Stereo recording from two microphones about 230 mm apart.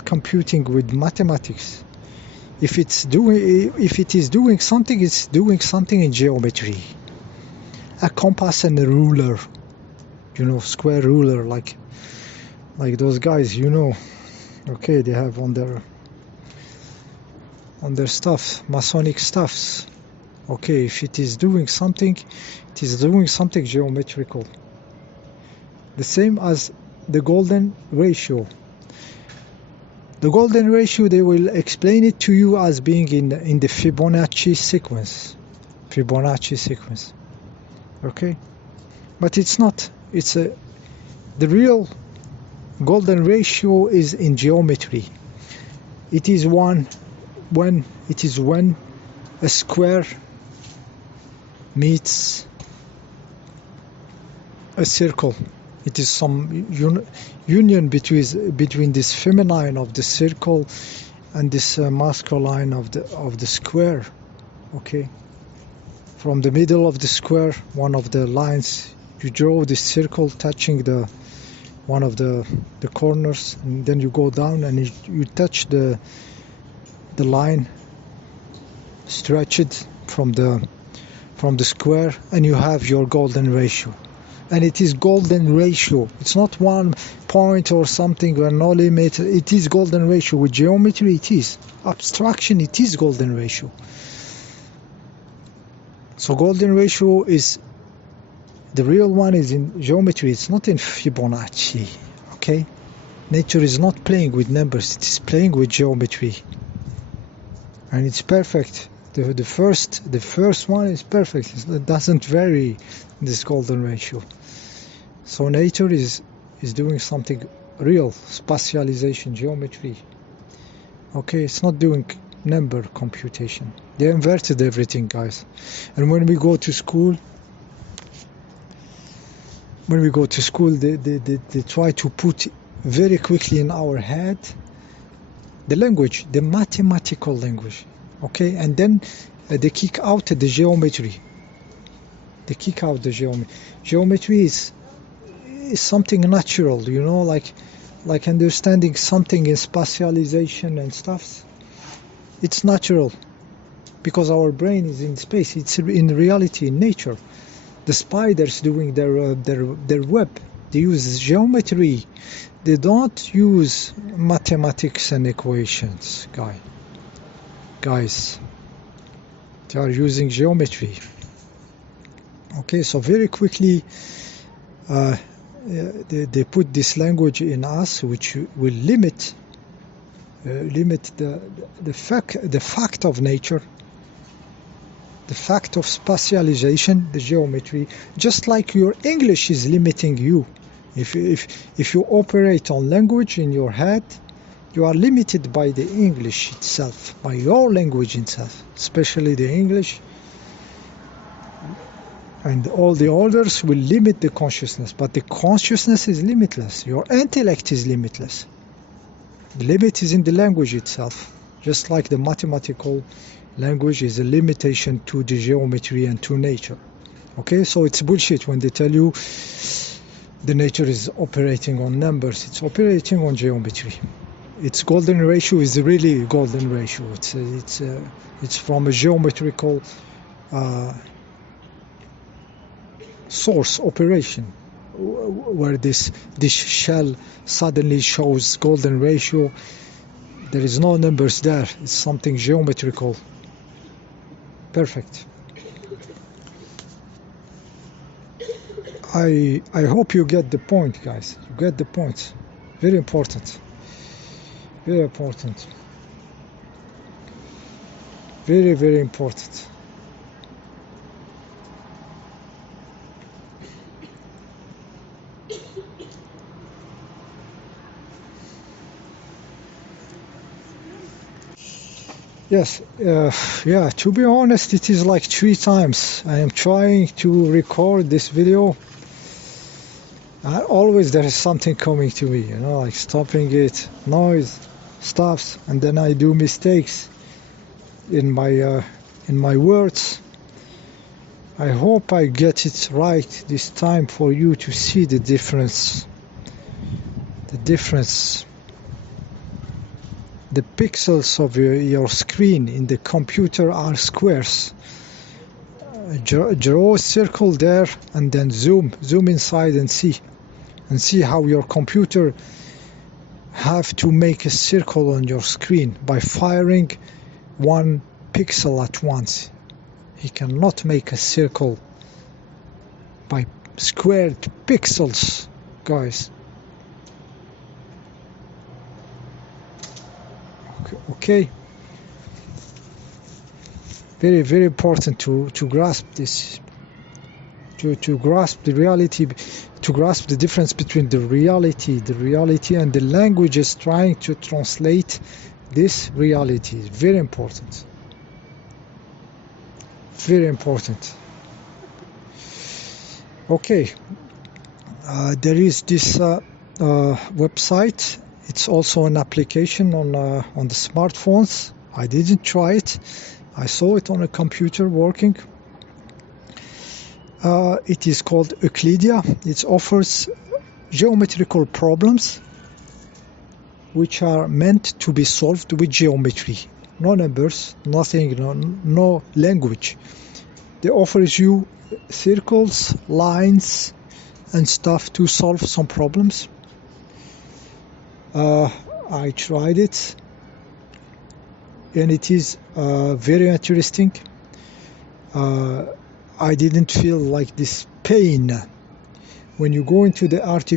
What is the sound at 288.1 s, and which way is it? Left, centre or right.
Speech, left.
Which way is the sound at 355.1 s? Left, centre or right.
Left.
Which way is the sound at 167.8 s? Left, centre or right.
Left.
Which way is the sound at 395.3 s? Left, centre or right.
Left.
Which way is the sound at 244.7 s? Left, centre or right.
Left.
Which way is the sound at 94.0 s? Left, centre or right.
Left.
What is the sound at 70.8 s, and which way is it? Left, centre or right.
Speech, left.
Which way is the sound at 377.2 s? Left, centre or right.
Left.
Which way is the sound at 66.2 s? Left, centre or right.
Left.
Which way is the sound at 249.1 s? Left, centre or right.
Left.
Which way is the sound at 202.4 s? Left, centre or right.
Left.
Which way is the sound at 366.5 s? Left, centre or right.
Left.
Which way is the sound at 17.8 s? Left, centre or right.
Left.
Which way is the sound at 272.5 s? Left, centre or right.
Left.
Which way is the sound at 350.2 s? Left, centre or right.
Left.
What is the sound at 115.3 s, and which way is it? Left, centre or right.
Speech, left.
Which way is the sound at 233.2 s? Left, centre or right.
Left.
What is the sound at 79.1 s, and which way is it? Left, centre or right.
Speech, left.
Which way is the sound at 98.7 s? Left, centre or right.
Left.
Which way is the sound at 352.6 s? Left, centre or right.
Left.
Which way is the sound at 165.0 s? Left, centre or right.
Left.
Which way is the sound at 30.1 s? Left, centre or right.
Left.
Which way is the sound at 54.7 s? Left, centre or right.
Left.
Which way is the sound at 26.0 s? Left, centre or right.
Left.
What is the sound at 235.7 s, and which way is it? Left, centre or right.
Speech, left.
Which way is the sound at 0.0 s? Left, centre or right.
Left.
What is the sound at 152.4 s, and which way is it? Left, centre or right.
Speech, left.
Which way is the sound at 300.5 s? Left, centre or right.
Left.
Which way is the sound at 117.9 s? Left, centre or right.
Left.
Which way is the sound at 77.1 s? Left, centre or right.
Left.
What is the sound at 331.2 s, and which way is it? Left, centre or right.
Speech, left.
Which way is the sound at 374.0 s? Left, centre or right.
Left.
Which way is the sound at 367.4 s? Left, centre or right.
Left.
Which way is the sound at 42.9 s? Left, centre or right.
Left.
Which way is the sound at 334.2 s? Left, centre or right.
Left.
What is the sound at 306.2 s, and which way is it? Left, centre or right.
Speech, left.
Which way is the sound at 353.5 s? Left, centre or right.
Left.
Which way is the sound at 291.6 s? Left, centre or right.
Left.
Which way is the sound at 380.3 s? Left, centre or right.
Left.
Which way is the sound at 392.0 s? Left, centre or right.
Left.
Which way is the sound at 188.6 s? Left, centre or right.
Left.